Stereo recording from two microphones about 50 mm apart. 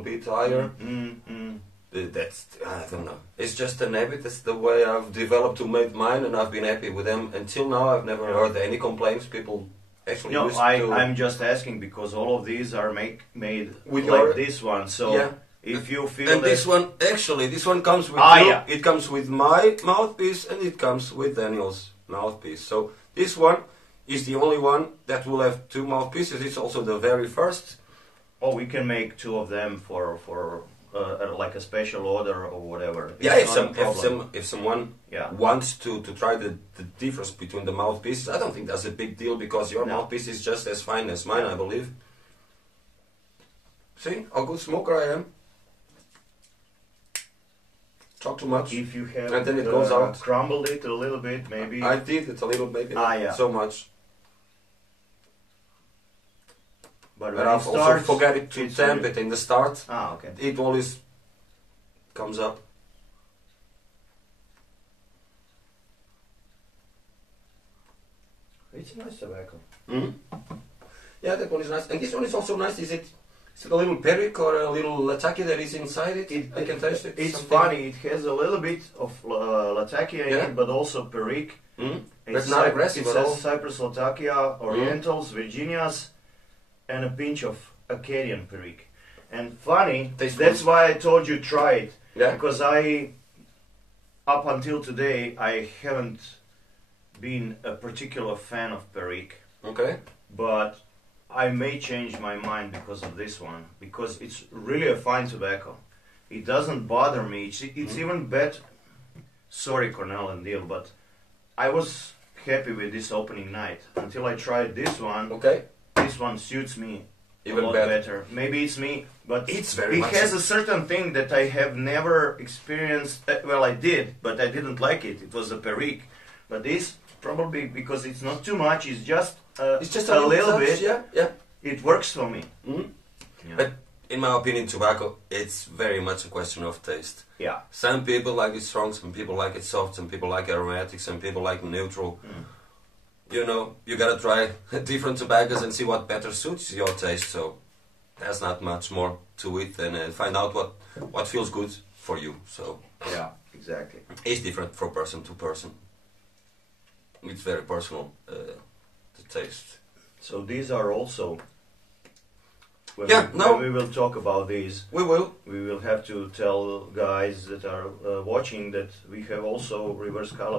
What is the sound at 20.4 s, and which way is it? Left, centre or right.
Speech, centre.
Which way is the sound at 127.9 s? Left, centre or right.
Centre.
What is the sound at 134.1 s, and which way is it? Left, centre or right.
Speech, centre.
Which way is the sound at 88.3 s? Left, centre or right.
Centre.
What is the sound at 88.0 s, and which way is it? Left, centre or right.
Speech, centre.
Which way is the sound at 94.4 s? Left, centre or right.
Centre.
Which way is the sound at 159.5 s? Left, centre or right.
Centre.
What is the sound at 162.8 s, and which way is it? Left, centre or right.
Speech, centre.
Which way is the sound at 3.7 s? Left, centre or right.
Centre.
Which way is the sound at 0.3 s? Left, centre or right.
Centre.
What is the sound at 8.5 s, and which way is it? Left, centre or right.
Speech, centre.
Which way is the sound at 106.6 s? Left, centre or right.
Centre.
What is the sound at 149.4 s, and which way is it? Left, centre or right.
Speech, centre.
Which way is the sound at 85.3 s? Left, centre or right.
Centre.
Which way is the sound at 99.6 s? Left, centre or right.
Centre.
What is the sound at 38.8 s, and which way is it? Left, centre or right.
Speech, centre.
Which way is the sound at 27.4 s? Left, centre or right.
Right.